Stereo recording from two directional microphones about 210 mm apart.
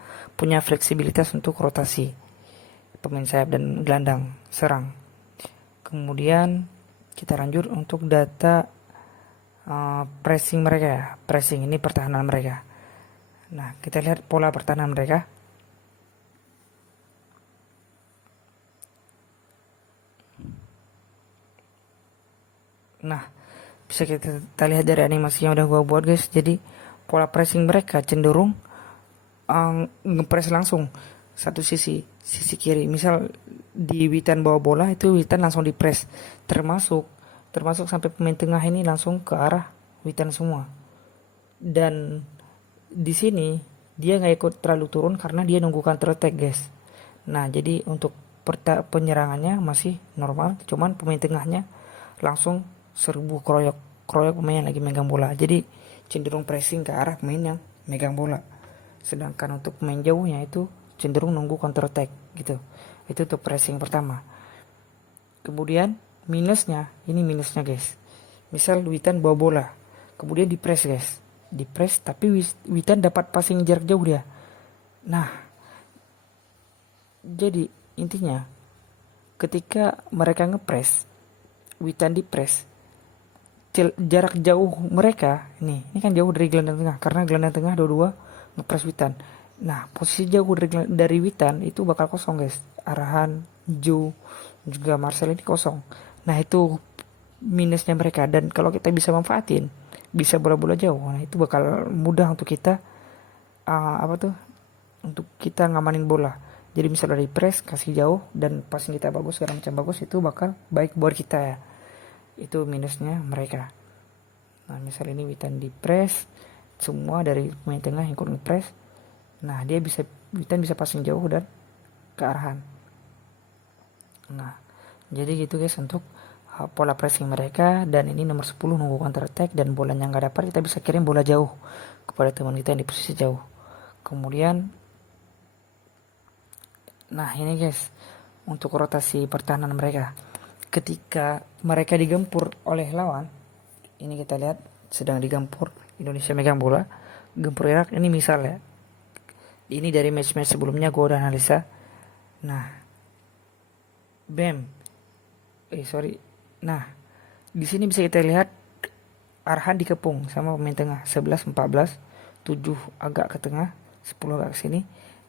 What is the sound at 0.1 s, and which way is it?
Speech, 45° left (ahead or behind).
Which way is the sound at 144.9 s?
40° left (ahead or behind).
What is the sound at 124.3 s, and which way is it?
Speech, 45° left (ahead or behind).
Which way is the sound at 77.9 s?
45° left (ahead or behind).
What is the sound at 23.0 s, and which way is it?
Speech, 40° left (ahead or behind).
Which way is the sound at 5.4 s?
35° left (ahead or behind).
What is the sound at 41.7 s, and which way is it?
Speech, 40° left (ahead or behind).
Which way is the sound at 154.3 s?
50° left (ahead or behind).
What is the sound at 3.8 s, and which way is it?
Speech, 45° left (ahead or behind).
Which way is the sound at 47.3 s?
45° left (ahead or behind).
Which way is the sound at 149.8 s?
45° left (ahead or behind).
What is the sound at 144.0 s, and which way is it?
Speech, 30° left (ahead or behind).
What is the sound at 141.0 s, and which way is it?
Speech, 25° left (ahead or behind).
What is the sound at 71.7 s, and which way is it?
Speech, 45° left (ahead or behind).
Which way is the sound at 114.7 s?
45° left (ahead or behind).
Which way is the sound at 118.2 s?
45° left (ahead or behind).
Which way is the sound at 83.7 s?
45° left (ahead or behind).